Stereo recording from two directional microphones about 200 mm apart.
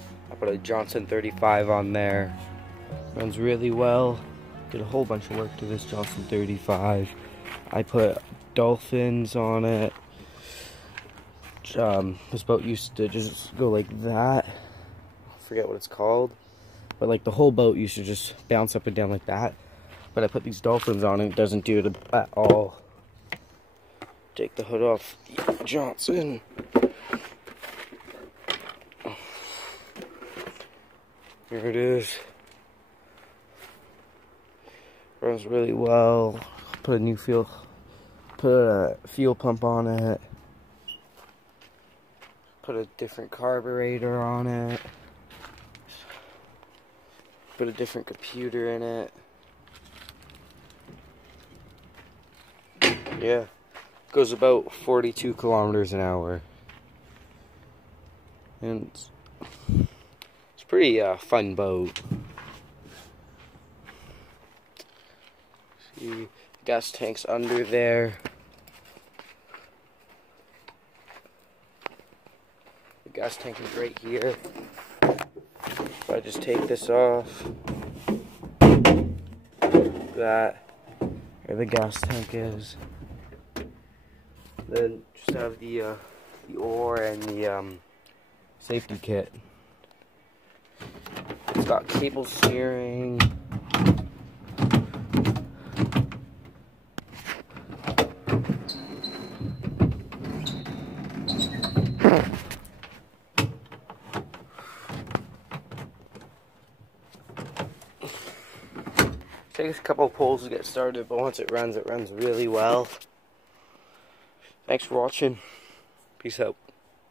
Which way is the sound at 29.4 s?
25° left (ahead or behind).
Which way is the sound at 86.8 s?
Centre (ahead or behind).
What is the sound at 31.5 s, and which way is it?
Speech, 5° left (ahead or behind).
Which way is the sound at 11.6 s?
5° left (ahead or behind).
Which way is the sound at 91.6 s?
10° left (ahead or behind).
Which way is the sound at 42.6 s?
10° left (ahead or behind).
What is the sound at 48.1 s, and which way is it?
Speech, 10° left (ahead or behind).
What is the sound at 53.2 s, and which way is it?
Speech, 5° left (ahead or behind).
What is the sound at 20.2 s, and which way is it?
Speech, 5° left (ahead or behind).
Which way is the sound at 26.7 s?
10° left (ahead or behind).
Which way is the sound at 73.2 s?
Centre (ahead or behind).